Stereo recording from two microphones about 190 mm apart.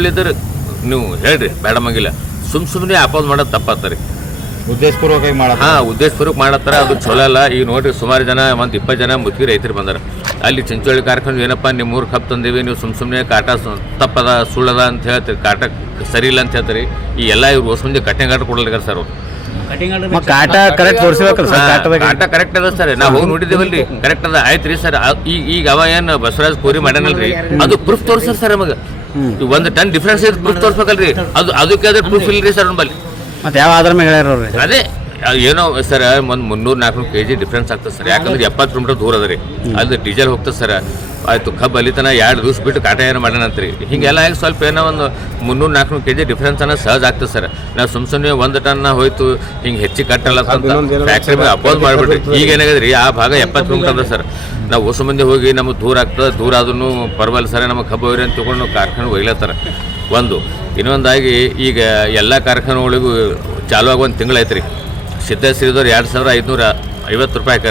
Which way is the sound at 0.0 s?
Centre (ahead or behind).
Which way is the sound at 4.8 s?
45° right (ahead or behind).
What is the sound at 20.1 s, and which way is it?
A man's voice, 5° right (ahead or behind).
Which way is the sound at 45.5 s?
5° right (ahead or behind).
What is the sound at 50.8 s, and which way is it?
A man's voice, 20° right (ahead or behind).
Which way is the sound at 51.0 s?
Centre (ahead or behind).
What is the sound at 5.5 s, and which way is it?
Speech, centre (ahead or behind).